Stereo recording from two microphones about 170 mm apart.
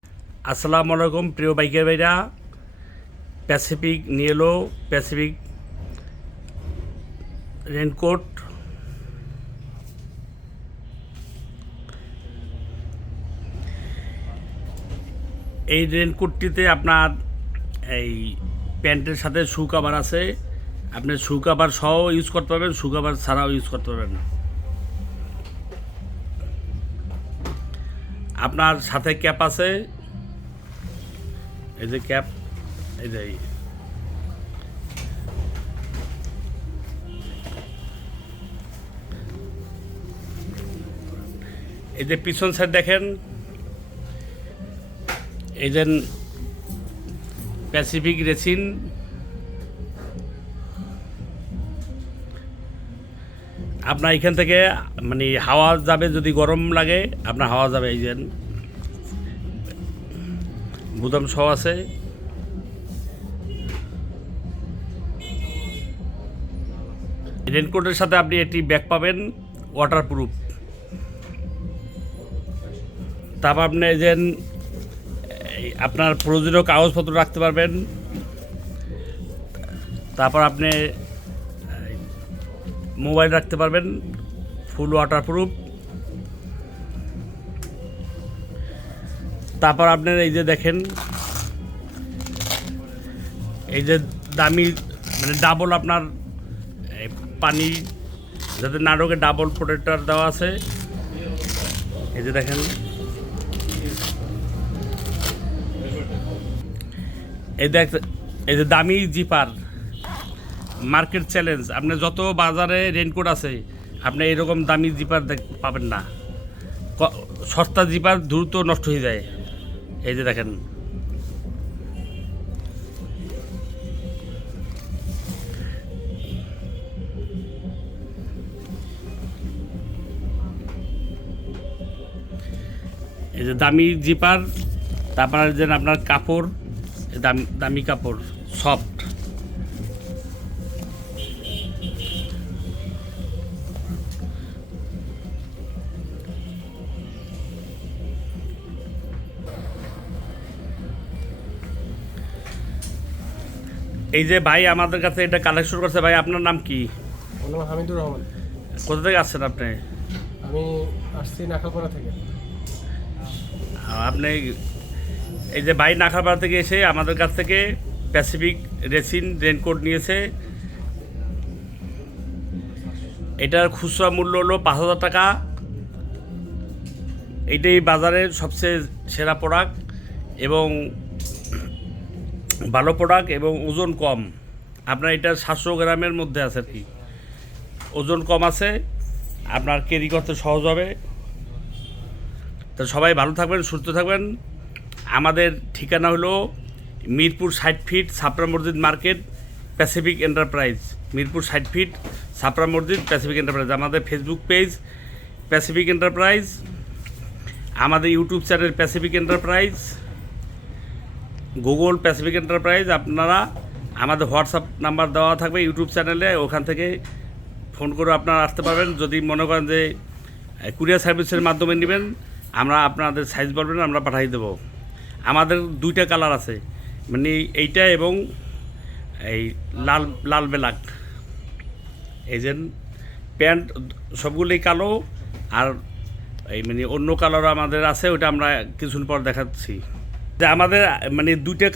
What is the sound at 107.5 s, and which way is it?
A man's voice, 15° left (ahead or behind).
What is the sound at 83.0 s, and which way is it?
A man's voice, 10° left (ahead or behind).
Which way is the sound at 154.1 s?
5° left (ahead or behind).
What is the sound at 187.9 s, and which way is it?
A man's voice, 10° left (ahead or behind).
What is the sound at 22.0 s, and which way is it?
Speech, 10° left (ahead or behind).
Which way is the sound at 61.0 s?
10° left (ahead or behind).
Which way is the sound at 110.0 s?
10° left (ahead or behind).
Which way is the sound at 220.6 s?
10° left (ahead or behind).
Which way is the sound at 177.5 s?
15° left (ahead or behind).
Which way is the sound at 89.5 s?
15° left (ahead or behind).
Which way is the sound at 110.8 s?
5° left (ahead or behind).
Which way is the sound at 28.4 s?
10° left (ahead or behind).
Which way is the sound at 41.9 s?
10° left (ahead or behind).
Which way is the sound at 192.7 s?
5° left (ahead or behind).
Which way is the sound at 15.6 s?
10° left (ahead or behind).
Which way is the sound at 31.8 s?
10° left (ahead or behind).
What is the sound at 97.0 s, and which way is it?
Zipper, 5° left (ahead or behind).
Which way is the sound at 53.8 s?
10° left (ahead or behind).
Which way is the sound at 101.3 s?
Centre (ahead or behind).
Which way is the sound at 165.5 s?
10° left (ahead or behind).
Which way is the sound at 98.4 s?
Centre (ahead or behind).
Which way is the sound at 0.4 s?
15° left (ahead or behind).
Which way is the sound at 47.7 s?
5° left (ahead or behind).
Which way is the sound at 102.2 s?
5° left (ahead or behind).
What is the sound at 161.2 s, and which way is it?
Speech, 5° left (ahead or behind).